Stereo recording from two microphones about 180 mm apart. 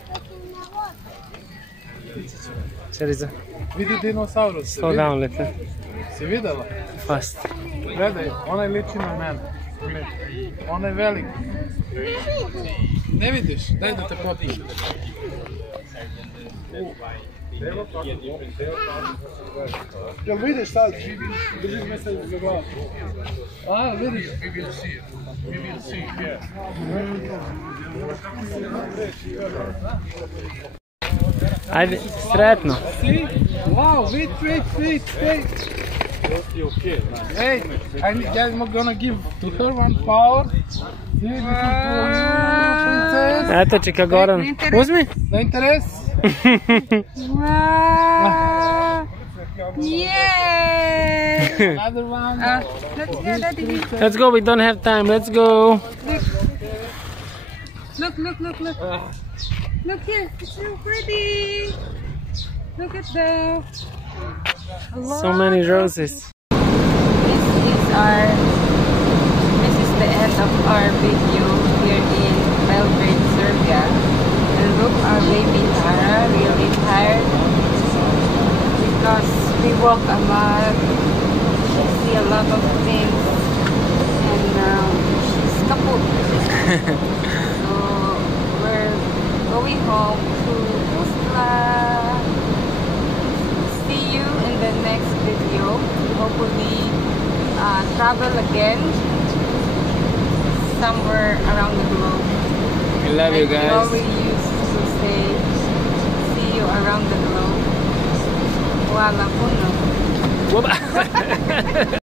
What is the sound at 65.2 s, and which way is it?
Moo, 5° right (ahead or behind).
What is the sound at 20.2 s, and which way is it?
A child's voice, 40° left (ahead or behind).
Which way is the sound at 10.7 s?
15° right (ahead or behind).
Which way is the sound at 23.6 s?
50° left (ahead or behind).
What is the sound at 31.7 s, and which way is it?
Livestock, centre (ahead or behind).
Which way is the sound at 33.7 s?
60° left (ahead or behind).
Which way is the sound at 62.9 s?
50° left (ahead or behind).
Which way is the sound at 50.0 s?
10° right (ahead or behind).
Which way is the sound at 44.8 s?
15° right (ahead or behind).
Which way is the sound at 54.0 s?
5° right (ahead or behind).